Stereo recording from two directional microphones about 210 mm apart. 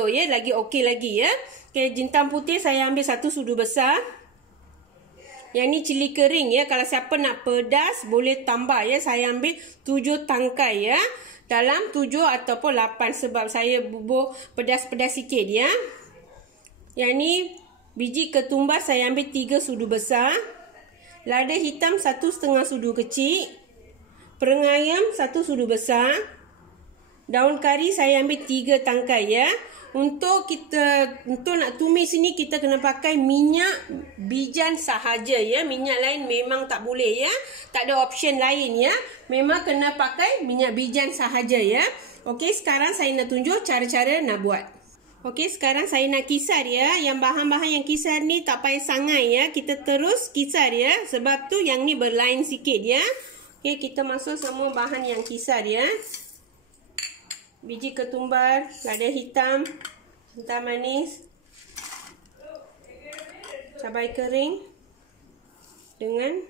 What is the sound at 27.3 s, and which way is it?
A woman's voice, 40° right (ahead or behind).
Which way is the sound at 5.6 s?
40° right (ahead or behind).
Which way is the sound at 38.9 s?
55° right (ahead or behind).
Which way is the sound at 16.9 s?
35° right (ahead or behind).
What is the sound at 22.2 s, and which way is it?
A woman's voice, 40° right (ahead or behind).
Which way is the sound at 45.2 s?
45° right (ahead or behind).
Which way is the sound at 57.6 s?
60° right (ahead or behind).